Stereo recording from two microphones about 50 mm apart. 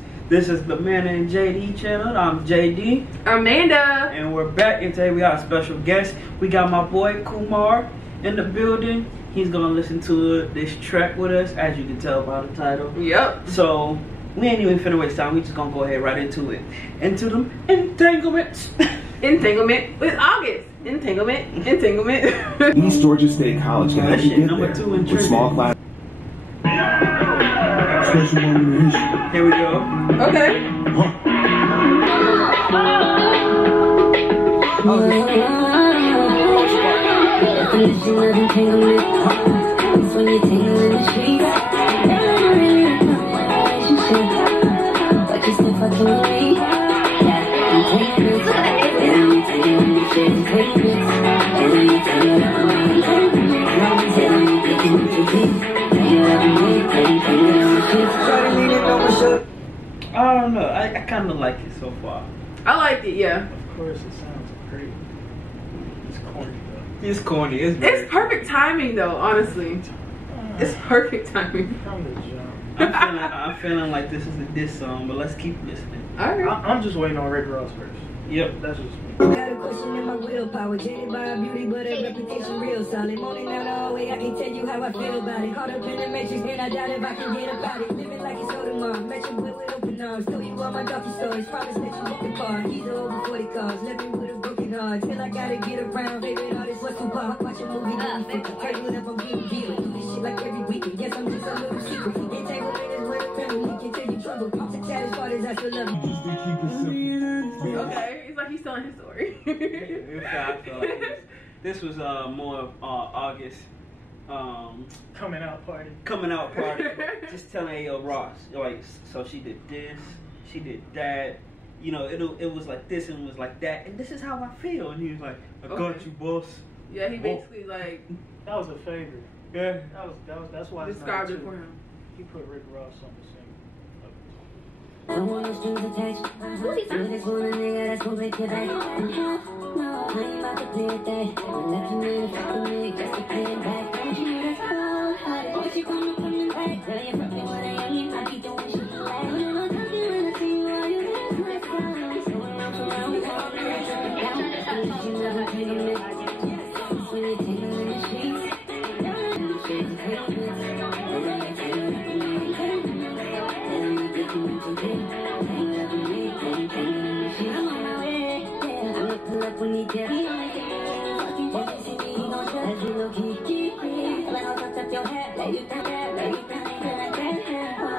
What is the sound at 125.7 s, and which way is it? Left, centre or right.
A man's voice, centre.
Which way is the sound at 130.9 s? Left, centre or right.
Left.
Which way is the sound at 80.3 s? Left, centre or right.
Left.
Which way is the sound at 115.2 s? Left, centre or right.
Centre.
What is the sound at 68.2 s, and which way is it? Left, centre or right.
A woman's voice, left.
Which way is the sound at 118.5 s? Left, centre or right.
Centre.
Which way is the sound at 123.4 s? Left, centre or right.
Centre.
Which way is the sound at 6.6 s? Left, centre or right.
Left.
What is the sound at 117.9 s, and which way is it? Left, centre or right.
Speech, left.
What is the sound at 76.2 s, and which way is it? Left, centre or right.
Speech, left.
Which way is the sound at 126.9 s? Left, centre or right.
Left.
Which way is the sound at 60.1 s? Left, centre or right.
Centre.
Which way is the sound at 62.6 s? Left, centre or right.
Centre.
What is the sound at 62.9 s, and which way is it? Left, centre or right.
A woman's voice, left.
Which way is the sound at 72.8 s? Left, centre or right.
Left.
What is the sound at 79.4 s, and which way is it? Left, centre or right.
Music, left.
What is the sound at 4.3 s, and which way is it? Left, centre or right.
Speech, centre.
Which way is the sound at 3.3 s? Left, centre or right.
Left.